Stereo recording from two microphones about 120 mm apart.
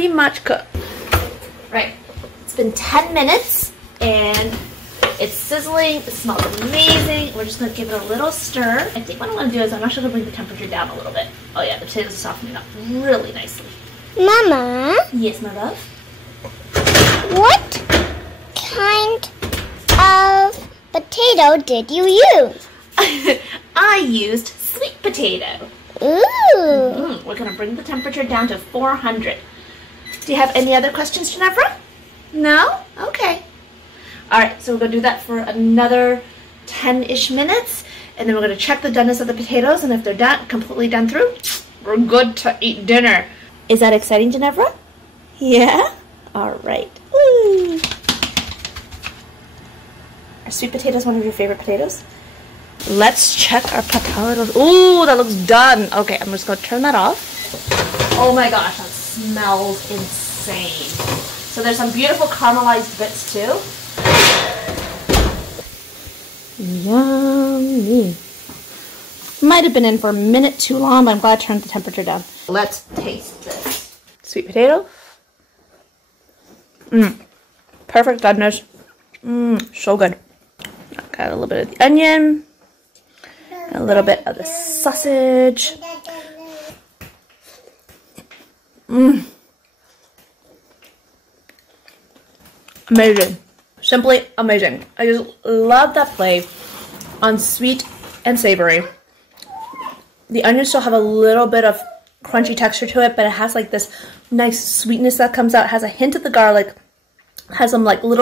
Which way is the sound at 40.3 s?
Centre (ahead or behind).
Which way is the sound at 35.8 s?
Centre (ahead or behind).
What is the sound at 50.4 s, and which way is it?
A woman's voice, 55° right (ahead or behind).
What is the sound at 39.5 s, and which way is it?
A woman's voice, 20° right (ahead or behind).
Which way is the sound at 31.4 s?
Centre (ahead or behind).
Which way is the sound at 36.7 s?
65° right (ahead or behind).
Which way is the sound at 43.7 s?
55° right (ahead or behind).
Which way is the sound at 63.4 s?
10° right (ahead or behind).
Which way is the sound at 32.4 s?
10° left (ahead or behind).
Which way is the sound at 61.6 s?
Centre (ahead or behind).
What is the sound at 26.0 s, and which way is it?
Speech, centre (ahead or behind).